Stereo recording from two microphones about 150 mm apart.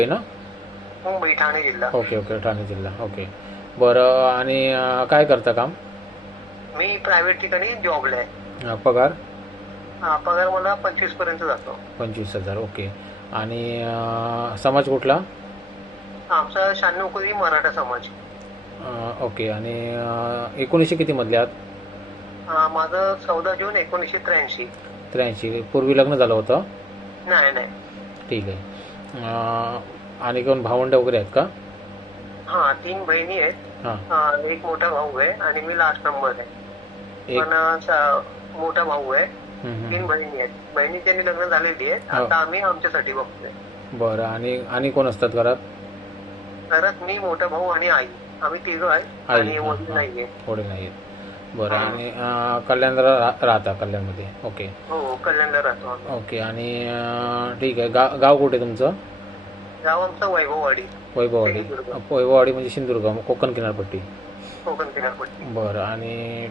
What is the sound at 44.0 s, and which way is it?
Speech, 15° right (ahead or behind).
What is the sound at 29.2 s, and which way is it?
Speech, 10° right (ahead or behind).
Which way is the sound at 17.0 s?
40° right (ahead or behind).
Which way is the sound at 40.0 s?
30° right (ahead or behind).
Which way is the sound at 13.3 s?
15° right (ahead or behind).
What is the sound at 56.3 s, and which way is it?
Speech, 10° right (ahead or behind).